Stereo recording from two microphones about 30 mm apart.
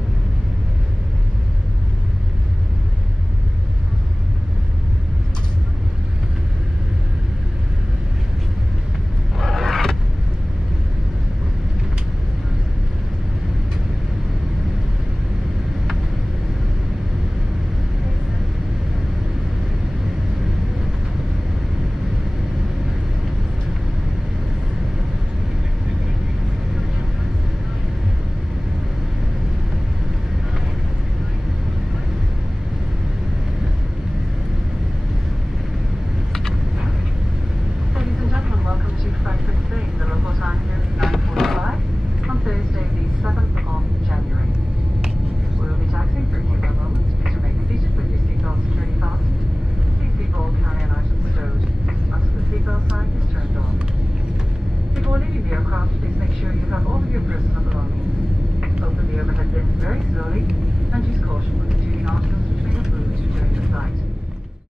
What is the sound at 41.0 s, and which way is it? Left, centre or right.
Vehicle, centre.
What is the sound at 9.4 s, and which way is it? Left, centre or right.
Vehicle, centre.